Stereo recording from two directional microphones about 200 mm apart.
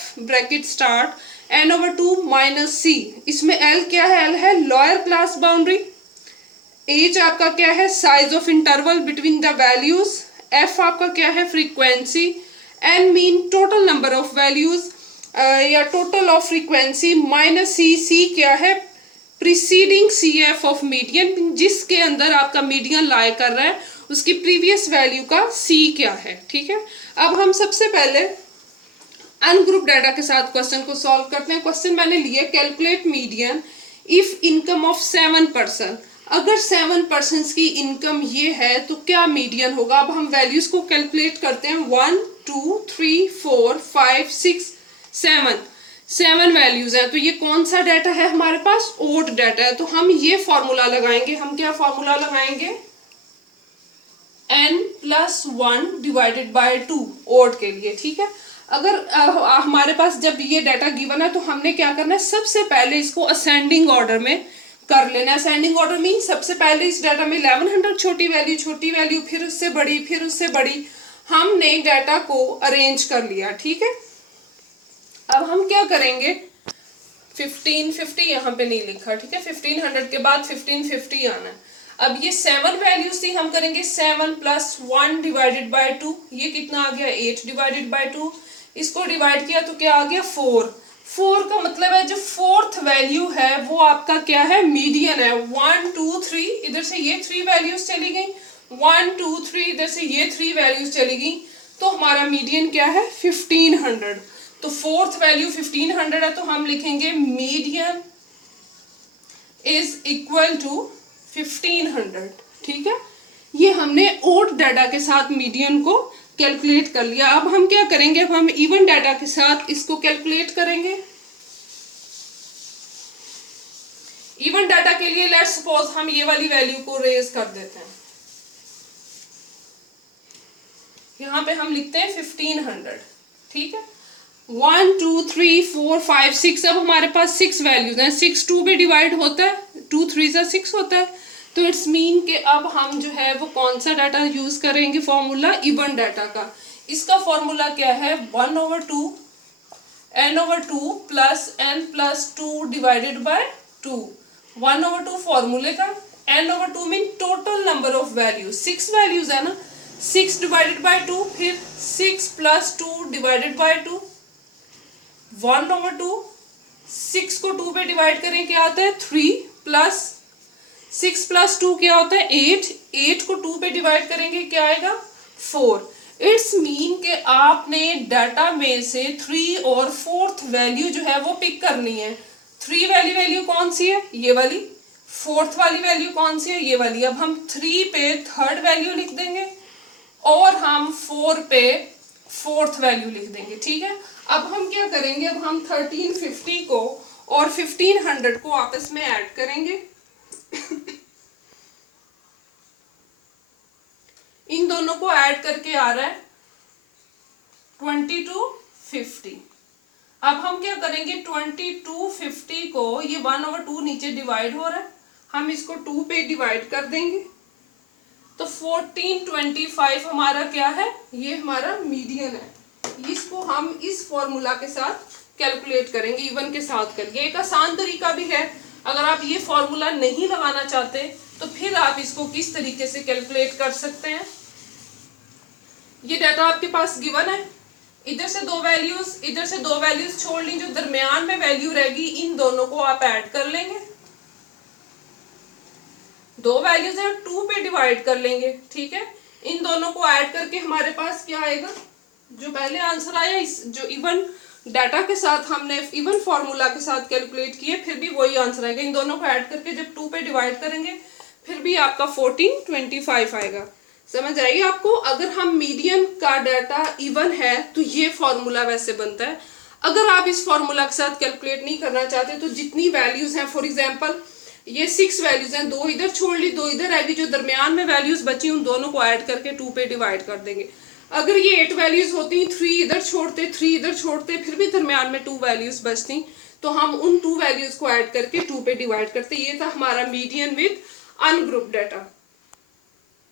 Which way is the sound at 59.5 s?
55° right (ahead or behind).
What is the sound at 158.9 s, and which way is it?
Speech, 45° right (ahead or behind).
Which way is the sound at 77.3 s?
50° right (ahead or behind).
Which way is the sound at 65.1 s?
10° right (ahead or behind).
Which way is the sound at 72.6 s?
50° right (ahead or behind).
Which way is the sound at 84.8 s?
45° right (ahead or behind).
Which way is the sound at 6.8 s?
50° right (ahead or behind).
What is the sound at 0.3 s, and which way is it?
A woman's voice, 50° right (ahead or behind).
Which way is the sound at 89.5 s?
45° right (ahead or behind).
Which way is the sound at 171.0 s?
45° right (ahead or behind).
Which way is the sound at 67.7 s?
50° right (ahead or behind).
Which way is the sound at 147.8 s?
15° right (ahead or behind).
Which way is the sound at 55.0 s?
25° right (ahead or behind).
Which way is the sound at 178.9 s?
40° right (ahead or behind).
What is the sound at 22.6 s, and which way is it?
A woman's voice, 50° right (ahead or behind).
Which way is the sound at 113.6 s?
55° right (ahead or behind).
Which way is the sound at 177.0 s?
40° right (ahead or behind).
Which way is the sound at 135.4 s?
50° right (ahead or behind).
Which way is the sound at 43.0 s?
50° right (ahead or behind).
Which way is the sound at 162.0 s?
45° right (ahead or behind).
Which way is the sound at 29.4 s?
50° right (ahead or behind).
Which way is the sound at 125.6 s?
40° right (ahead or behind).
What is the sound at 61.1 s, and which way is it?
A woman's voice, 50° right (ahead or behind).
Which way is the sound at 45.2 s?
50° right (ahead or behind).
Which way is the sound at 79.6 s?
40° right (ahead or behind).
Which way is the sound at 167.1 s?
45° right (ahead or behind).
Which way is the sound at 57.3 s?
45° right (ahead or behind).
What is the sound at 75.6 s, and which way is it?
A woman's voice, 45° right (ahead or behind).